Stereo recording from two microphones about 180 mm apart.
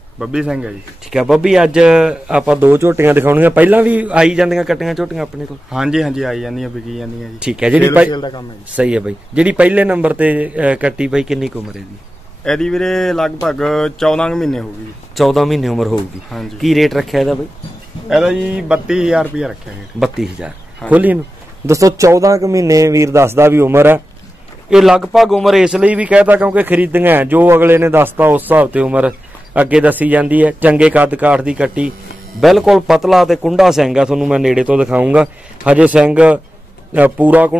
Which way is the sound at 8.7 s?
5° right (ahead or behind).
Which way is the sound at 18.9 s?
5° right (ahead or behind).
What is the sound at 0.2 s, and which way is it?
Speech, 5° right (ahead or behind).